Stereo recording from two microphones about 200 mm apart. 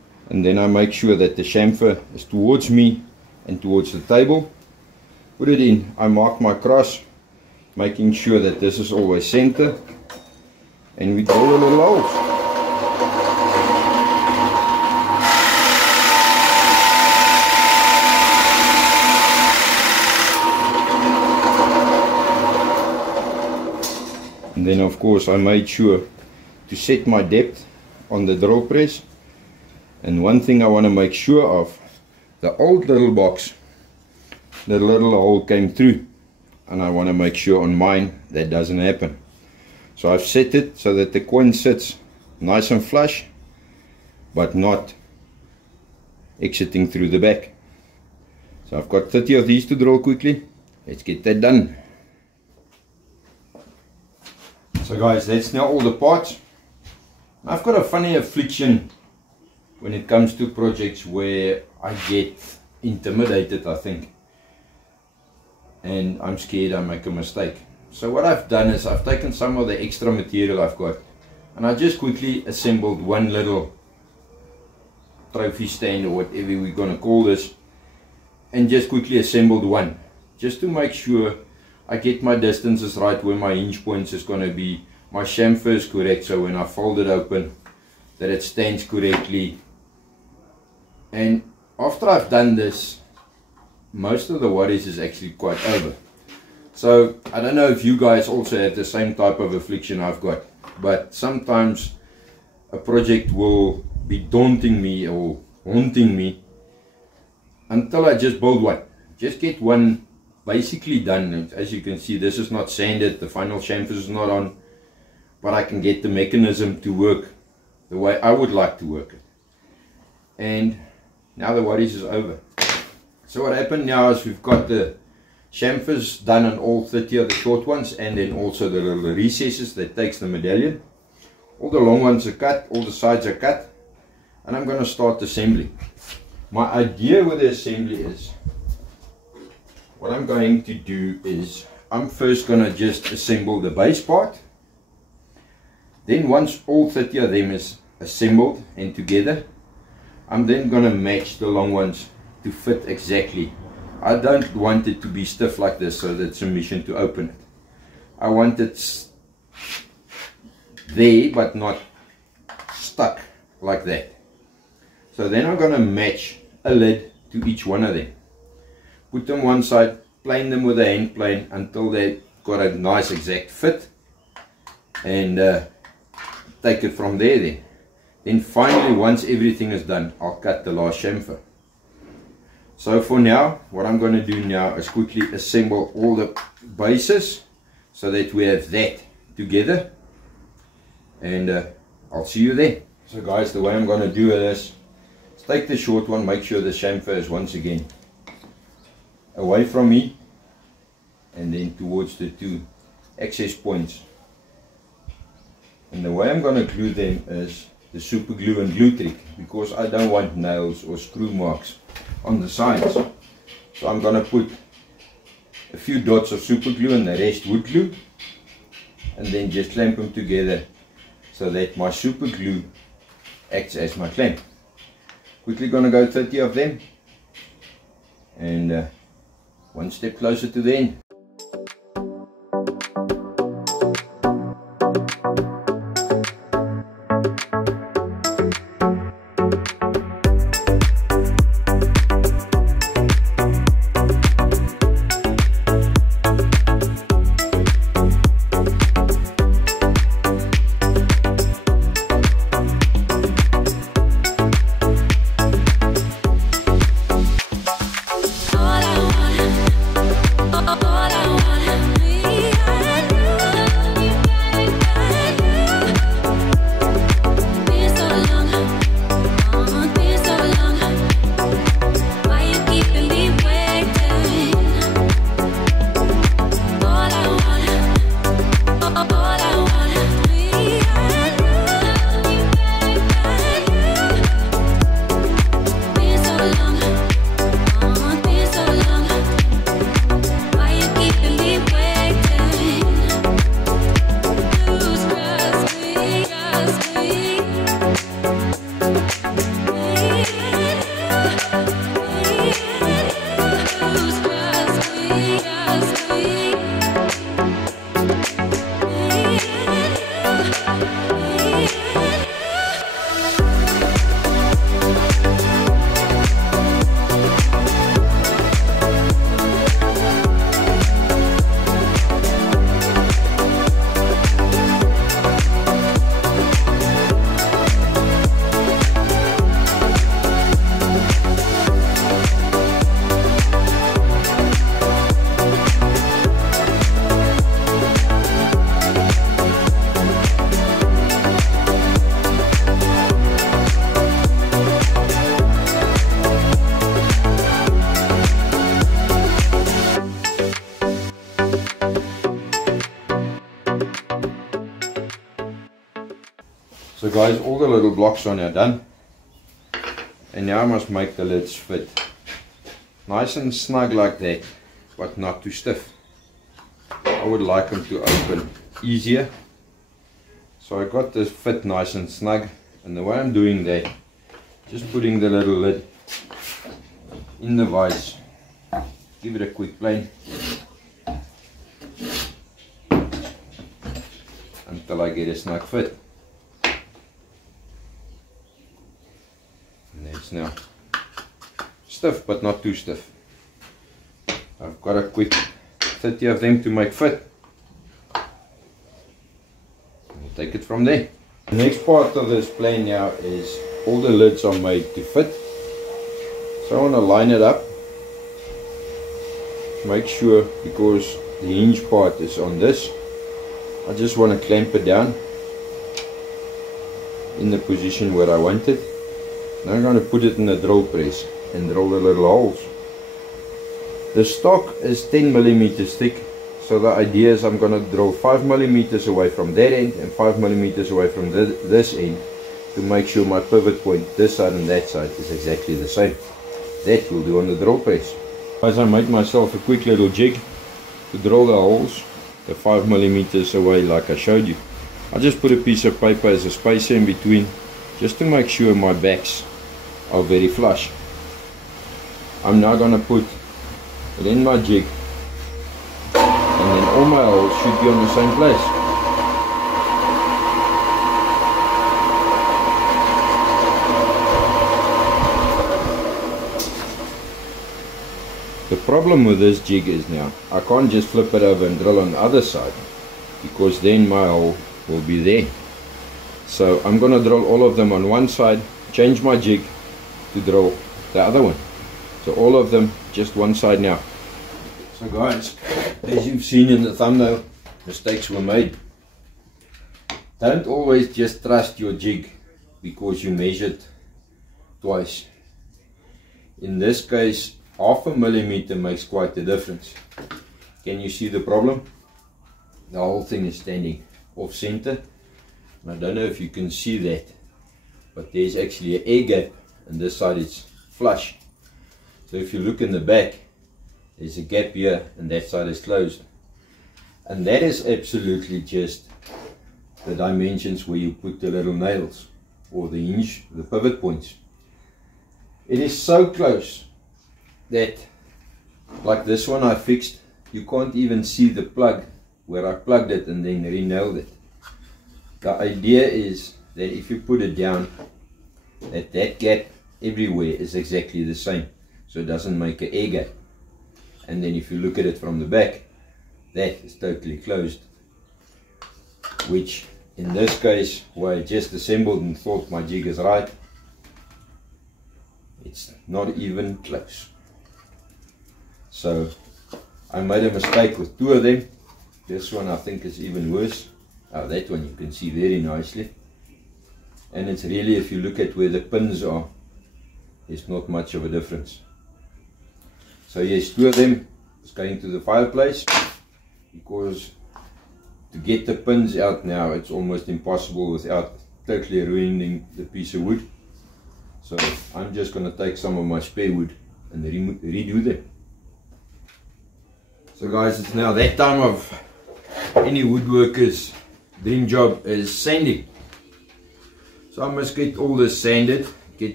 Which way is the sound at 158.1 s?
10° right (ahead or behind).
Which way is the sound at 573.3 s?
20° right (ahead or behind).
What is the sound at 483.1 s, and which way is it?
Speech, 40° right (ahead or behind).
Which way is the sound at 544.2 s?
20° right (ahead or behind).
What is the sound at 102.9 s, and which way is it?
Speech, 15° right (ahead or behind).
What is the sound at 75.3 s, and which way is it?
Speech, 10° right (ahead or behind).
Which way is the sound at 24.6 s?
50° right (ahead or behind).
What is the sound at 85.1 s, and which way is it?
Speech, 15° right (ahead or behind).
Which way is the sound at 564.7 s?
20° right (ahead or behind).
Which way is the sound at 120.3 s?
15° right (ahead or behind).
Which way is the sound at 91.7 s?
10° right (ahead or behind).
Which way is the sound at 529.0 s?
20° right (ahead or behind).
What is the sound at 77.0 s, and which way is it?
Speech, 10° right (ahead or behind).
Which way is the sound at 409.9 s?
25° right (ahead or behind).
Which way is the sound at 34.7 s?
45° right (ahead or behind).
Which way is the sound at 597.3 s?
10° right (ahead or behind).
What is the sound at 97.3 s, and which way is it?
Speech, 15° right (ahead or behind).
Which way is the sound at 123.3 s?
10° right (ahead or behind).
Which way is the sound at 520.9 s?
15° right (ahead or behind).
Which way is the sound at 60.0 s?
10° right (ahead or behind).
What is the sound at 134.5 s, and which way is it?
Speech, 10° right (ahead or behind).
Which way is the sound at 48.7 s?
45° right (ahead or behind).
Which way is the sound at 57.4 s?
10° right (ahead or behind).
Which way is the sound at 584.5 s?
20° right (ahead or behind).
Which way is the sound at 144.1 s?
10° right (ahead or behind).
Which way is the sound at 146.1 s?
10° right (ahead or behind).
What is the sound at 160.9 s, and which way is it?
Speech, 10° right (ahead or behind).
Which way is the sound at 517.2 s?
25° right (ahead or behind).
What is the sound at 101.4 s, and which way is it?
Speech, 15° right (ahead or behind).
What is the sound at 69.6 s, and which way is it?
Speech, 10° right (ahead or behind).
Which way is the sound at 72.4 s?
10° right (ahead or behind).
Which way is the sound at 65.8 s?
10° right (ahead or behind).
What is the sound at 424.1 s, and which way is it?
Speech, 10° right (ahead or behind).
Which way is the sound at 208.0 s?
15° right (ahead or behind).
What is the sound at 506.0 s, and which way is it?
Speech, 30° right (ahead or behind).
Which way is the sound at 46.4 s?
50° right (ahead or behind).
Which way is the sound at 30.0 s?
45° right (ahead or behind).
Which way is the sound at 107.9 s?
10° right (ahead or behind).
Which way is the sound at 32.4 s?
65° right (ahead or behind).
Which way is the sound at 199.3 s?
15° right (ahead or behind).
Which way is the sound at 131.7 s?
10° right (ahead or behind).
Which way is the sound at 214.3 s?
15° right (ahead or behind).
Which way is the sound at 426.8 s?
10° right (ahead or behind).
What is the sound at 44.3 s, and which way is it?
Speech, 50° right (ahead or behind).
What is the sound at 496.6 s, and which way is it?
Speech, 20° right (ahead or behind).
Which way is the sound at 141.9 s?
15° right (ahead or behind).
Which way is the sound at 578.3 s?
20° right (ahead or behind).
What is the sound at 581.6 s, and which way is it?
Speech, 20° right (ahead or behind).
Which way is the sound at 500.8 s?
25° right (ahead or behind).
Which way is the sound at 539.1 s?
20° right (ahead or behind).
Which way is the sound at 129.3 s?
10° right (ahead or behind).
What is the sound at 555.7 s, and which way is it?
Speech, 20° right (ahead or behind).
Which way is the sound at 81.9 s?
15° right (ahead or behind).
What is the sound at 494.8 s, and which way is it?
A man's voice, 20° right (ahead or behind).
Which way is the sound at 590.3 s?
15° right (ahead or behind).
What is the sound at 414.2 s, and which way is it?
Speech, 25° right (ahead or behind).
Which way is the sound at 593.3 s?
5° right (ahead or behind).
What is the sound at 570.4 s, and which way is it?
Speech, 20° right (ahead or behind).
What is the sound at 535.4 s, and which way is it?
Speech, 20° right (ahead or behind).